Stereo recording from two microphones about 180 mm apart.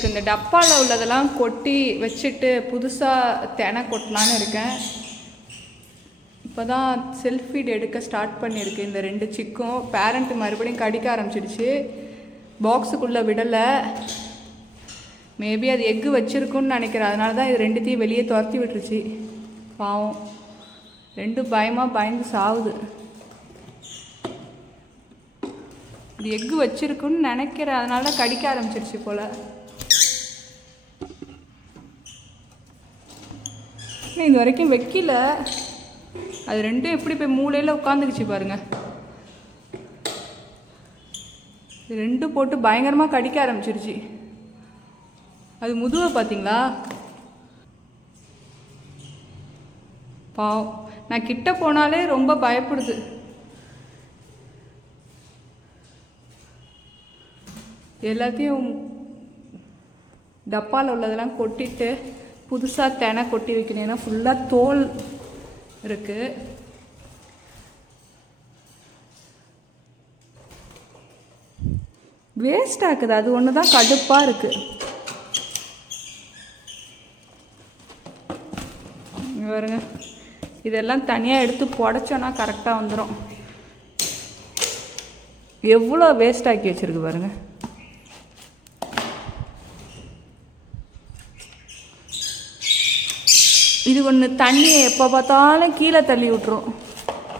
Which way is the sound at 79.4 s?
5° right (ahead or behind).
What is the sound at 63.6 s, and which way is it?
A woman's voice, 20° right (ahead or behind).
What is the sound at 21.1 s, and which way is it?
A woman's voice, 5° right (ahead or behind).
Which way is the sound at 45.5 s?
5° right (ahead or behind).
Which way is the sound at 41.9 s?
5° right (ahead or behind).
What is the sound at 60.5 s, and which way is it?
A woman's voice, 15° right (ahead or behind).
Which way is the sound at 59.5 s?
15° right (ahead or behind).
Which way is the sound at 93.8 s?
5° right (ahead or behind).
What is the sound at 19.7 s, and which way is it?
A woman's voice, 5° right (ahead or behind).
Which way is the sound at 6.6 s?
Centre (ahead or behind).